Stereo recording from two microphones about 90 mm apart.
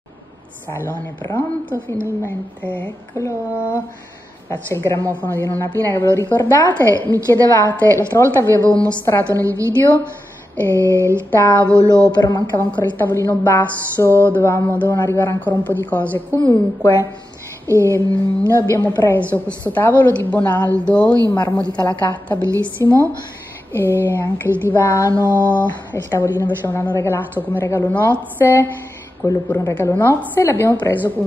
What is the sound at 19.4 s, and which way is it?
A woman's voice, 15° left (ahead or behind).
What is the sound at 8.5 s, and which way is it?
A woman's voice, 40° right (ahead or behind).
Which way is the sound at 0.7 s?
25° left (ahead or behind).